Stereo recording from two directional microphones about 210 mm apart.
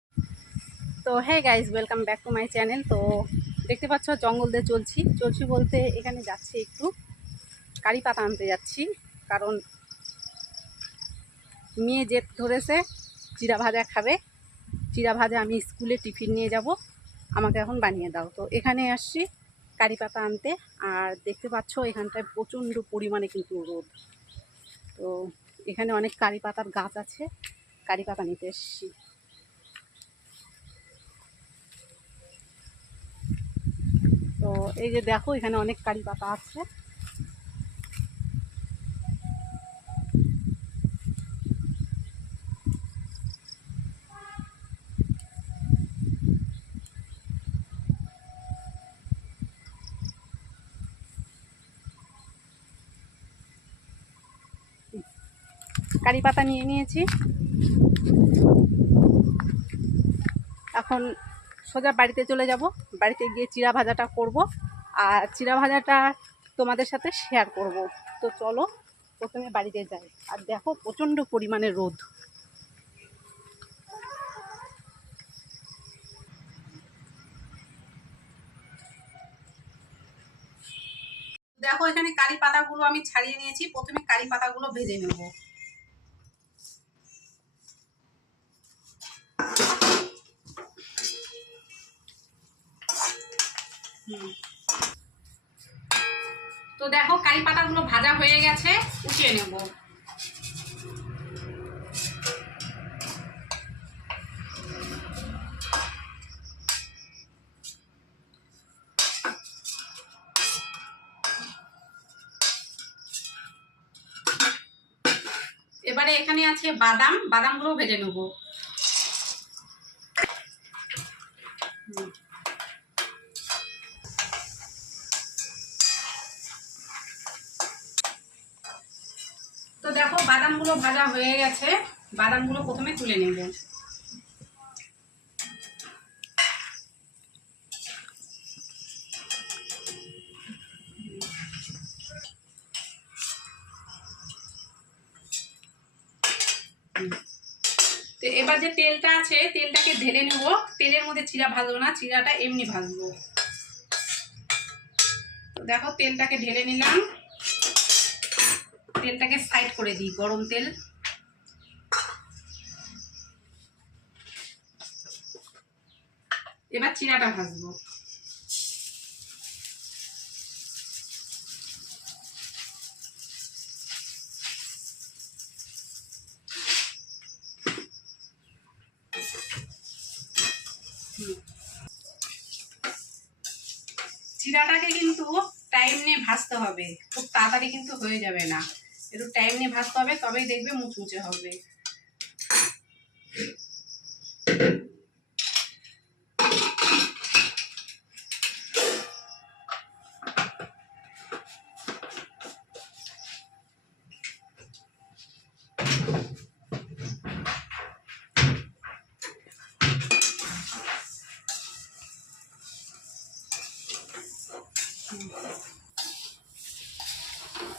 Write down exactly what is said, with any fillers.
তো hey guys, welcome back to my channel. তো দেখতে পাচ্ছ জঙ্গল দিয়ে চলছি চলছি বলতে এখানে যাচ্ছি, একটু কারি পাতা আনতে যাচ্ছি, কারণ মেয়ে জেদ ধরেছে চিড়া ভাজা খাবে। চিড়া ভাজা আমি স্কুলে টিফিন নিয়ে যাব, আমাকে এখন বানিয়ে দাও। তো এখানে আসছি কারি পাতা আনতে। আর দেখতে পাচ্ছ এখানটায় প্রচণ্ড পরিমাণে কিন্তু রোদ। তো এখানে অনেক কারি পাতার গাছ আছে, কারি পাতা নিতে এসছি। তো এই যে দেখো এখানে অনেক কারি পাতা আছে। কারি পাতা নিয়ে নিয়েছি, এখন সোজা বাড়িতে চলে যাব। বাড়িতে গিয়ে চিড়া ভাজাটা করব, আর চিড়া ভাজাটা তোমাদের সাথে শেয়ার করব। তো চলো প্রথমে বাড়িতে যাই। আর দেখো প্রচণ্ড পরিমাণে রোদ। দেখো এখানে কারি পাতাগুলো আমি ছাড়িয়ে নিয়েছি। প্রথমে কারি পাতাগুলো ভেজে নেব। তো দেখো কারি পাতাগুলো ভাজা হয়ে গেছে, উঠিয়ে নেব। এবারে এখানে আছে বাদাম, বাদামগুলো ভেজে নেব। তো দেখো বাদামগুলো ভাজা হয়ে গেছে, বাদামগুলো প্রথমে তুলে নেব। তো এবার যে তেলটা আছে তেলটাকে ঢেলে নেব। তেলের মধ্যে চিড়া ভাজবো না, চিড়াটা এমনি ভাজবো। তো দেখো তেলটাকে ঢেলে নিলাম। তেলটাকে সাইড করে দিই, গরম তেল। এবার চিড়াটা ভাজবো। চিড়াটাকে কিন্তু টাইম নিয়ে ভাজতে হবে, খুব তাড়াতাড়ি কিন্তু হয়ে যাবে না। একটু টাইম নিয়ে ভাজতে হবে, তবেই দেখবে মুচমুচে হবে।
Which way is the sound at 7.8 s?
10° right (ahead or behind).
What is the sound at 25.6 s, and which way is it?
Speech, 15° right (ahead or behind).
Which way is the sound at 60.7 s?
5° right (ahead or behind).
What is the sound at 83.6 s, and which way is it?
Speech, centre (ahead or behind).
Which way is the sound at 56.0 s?
5° right (ahead or behind).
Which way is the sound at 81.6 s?
5° left (ahead or behind).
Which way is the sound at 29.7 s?
5° left (ahead or behind).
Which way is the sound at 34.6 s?
Centre (ahead or behind).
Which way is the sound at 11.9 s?
15° right (ahead or behind).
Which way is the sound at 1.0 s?
10° right (ahead or behind).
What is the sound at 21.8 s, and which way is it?
Speech, 15° right (ahead or behind).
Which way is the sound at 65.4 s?
10° right (ahead or behind).